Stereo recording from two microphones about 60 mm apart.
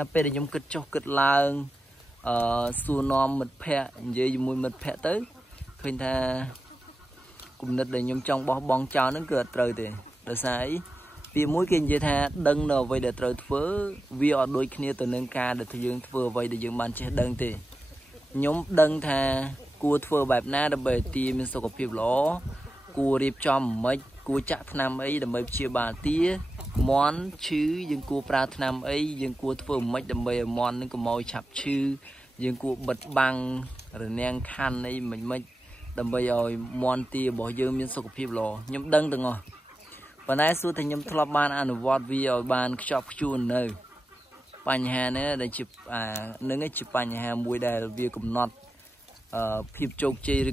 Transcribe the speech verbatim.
bây giờ nhung kịch cho kịch là xua non mật phe dây mùi mật phe tới khuyên tha cùng nít để nhung trong bó bong cho nó cửa trời thì để sai vì mỗi cái gì tha đăng nào vậy để trời phớ vì ở đôi khi từ nâng ca để thời gian vừa vậy để dựng màn che đăng thì nhóm đăng tha cua phơ bẹp na để bề tìm mình sọc phim ló cua điệp cho mấy cua chặt nam ấy để mấy chia bà tía món chứ dân cua pra nam ấy dân cua phơ mấy để mấy món nên có mồi chập chứ dân cua bật băng rồi neng khăn ấy mình mấy để mấy rồi món tía bỏ dương mình sọc phim ló nhóm đăng từng ngồi và nãy xưa thì nhóm thọ ban ăn vót vi ở ban shop chuồn nơi bánh hà nữa để chụp à nâng cái chụp bánh hà mùi đài vì cũng nọt phim chụp chơi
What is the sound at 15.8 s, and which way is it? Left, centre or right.
Speech, left.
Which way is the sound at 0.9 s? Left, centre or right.
Left.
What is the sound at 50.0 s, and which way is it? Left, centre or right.
Speech, left.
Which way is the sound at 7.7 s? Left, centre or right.
Centre.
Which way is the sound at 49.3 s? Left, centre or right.
Left.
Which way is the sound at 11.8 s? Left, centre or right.
Left.